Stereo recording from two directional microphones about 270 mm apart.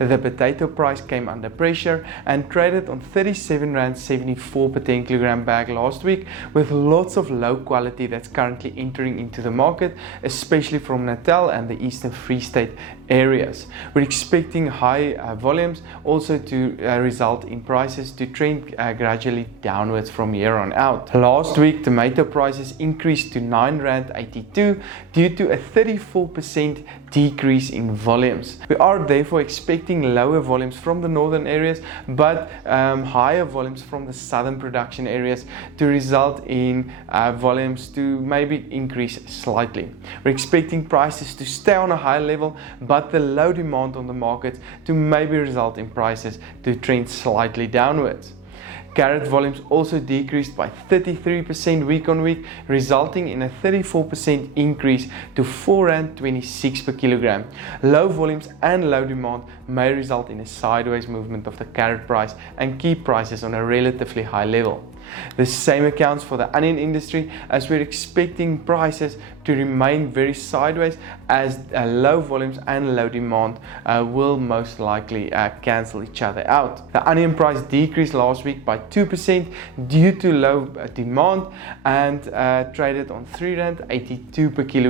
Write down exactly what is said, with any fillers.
The potato price came under pressure and traded on thirty-seven rand seventy-four per ten kilogram bag last week, with lots of low quality that's currently entering into the market, especially from Natal and the Eastern Free State areas. We're expecting high uh, volumes also to uh, result in prices to trend uh, gradually downwards from here on out. Last week, tomato prices increased to nine rand eighty-two due to a thirty-four percent decrease in volumes. We are therefore expecting lower volumes from the northern areas, but um, higher volumes from the southern production areas to result in uh, volumes to maybe increase slightly. We're expecting prices to stay on a high level, but the low demand on the market to maybe result in prices to trend slightly downwards. Carrot volumes also decreased by thirty-three percent week on week, resulting in a thirty-four percent increase to four rand twenty-six per kilogram. Low volumes and low demand may result in a sideways movement of the carrot price and keep prices on a relatively high level. The same accounts for the onion industry, as we're expecting prices to remain very sideways, as uh, low volumes and low demand uh, will most likely uh, cancel each other out. The onion price decreased last week by two percent due to low uh, demand and uh, traded on three rand eighty-two per kilogram.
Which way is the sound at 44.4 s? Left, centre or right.
Centre.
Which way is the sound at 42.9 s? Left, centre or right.
Centre.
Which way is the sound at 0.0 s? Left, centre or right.
Centre.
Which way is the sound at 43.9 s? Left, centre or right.
Right.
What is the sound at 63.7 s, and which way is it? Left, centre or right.
Speech, centre.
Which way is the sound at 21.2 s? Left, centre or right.
Centre.